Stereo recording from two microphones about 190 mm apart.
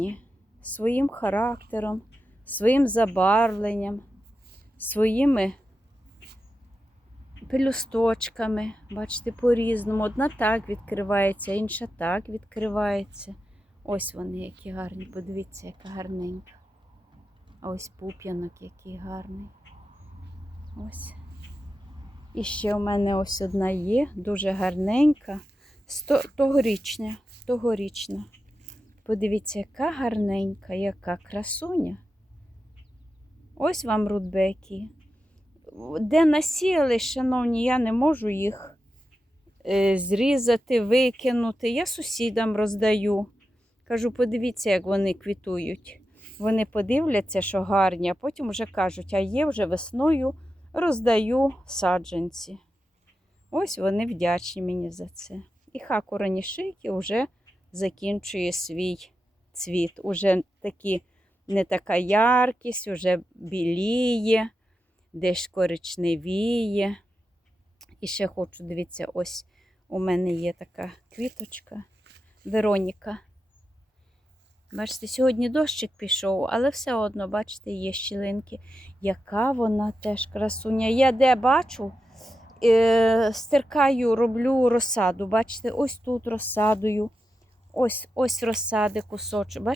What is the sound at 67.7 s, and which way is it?
Speech, 5° left (ahead or behind).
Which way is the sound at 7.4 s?
5° left (ahead or behind).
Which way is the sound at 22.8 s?
20° left (ahead or behind).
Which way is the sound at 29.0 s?
10° left (ahead or behind).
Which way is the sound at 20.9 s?
10° right (ahead or behind).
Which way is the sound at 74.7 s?
Centre (ahead or behind).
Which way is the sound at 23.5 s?
10° left (ahead or behind).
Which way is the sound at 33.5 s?
Centre (ahead or behind).